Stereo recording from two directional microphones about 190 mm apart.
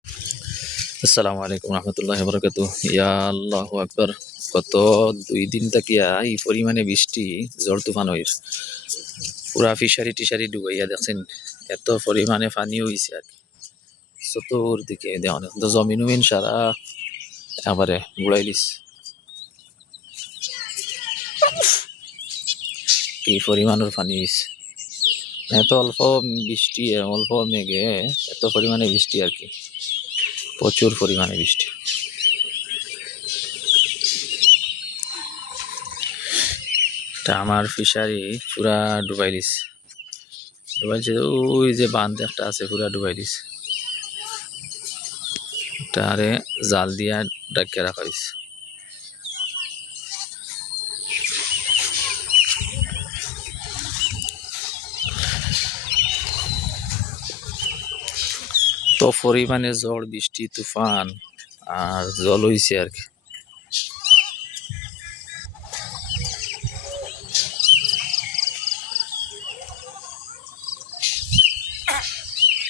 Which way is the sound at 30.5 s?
10° left (ahead or behind).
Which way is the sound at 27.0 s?
25° left (ahead or behind).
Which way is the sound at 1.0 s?
5° right (ahead or behind).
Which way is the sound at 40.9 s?
Centre (ahead or behind).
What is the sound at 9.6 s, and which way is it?
Speech, 5° right (ahead or behind).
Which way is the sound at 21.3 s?
40° left (ahead or behind).